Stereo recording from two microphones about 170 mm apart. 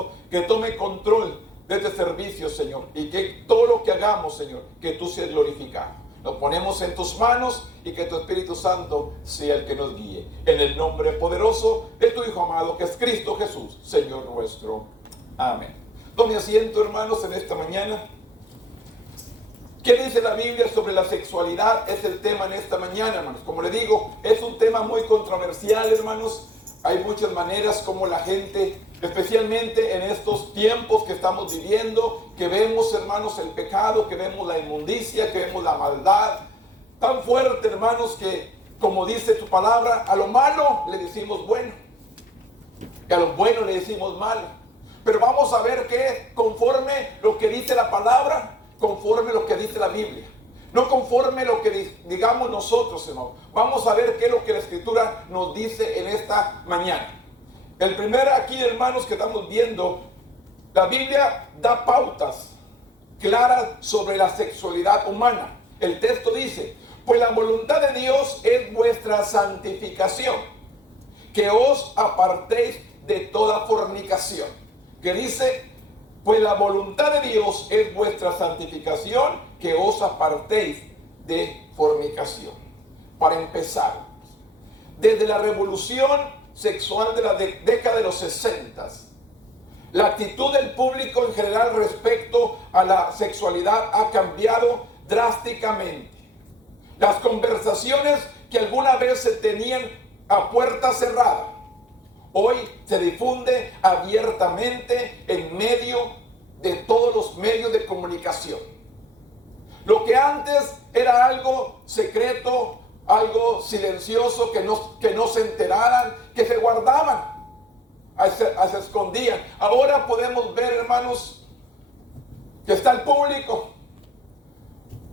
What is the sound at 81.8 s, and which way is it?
A man's voice, 20° left (ahead or behind).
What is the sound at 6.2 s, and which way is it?
A man's voice, 20° left (ahead or behind).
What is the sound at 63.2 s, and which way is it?
A man's voice, 25° left (ahead or behind).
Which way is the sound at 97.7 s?
20° left (ahead or behind).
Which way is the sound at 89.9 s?
20° left (ahead or behind).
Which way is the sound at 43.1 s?
20° left (ahead or behind).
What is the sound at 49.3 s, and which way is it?
A man's voice, 25° left (ahead or behind).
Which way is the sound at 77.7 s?
20° left (ahead or behind).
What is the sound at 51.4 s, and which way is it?
A man's voice, 25° left (ahead or behind).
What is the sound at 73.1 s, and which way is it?
A man's voice, 20° left (ahead or behind).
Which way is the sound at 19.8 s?
20° left (ahead or behind).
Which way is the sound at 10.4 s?
25° left (ahead or behind).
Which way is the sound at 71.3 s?
20° left (ahead or behind).